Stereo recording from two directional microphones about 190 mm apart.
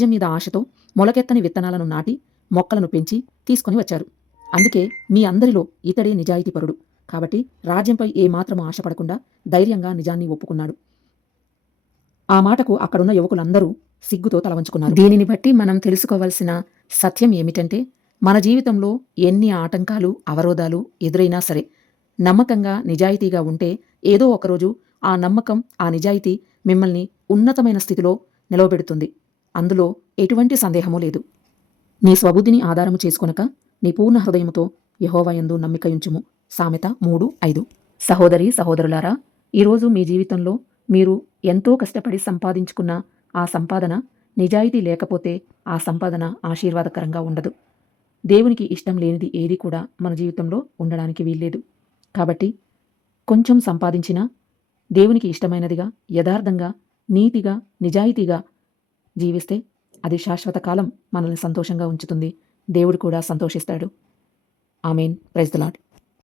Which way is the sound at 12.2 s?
30° left (ahead or behind).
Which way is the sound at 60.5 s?
20° left (ahead or behind).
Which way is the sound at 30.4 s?
20° left (ahead or behind).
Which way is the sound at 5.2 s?
25° left (ahead or behind).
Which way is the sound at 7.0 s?
30° left (ahead or behind).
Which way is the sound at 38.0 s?
10° left (ahead or behind).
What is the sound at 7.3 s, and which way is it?
A woman's voice, 30° left (ahead or behind).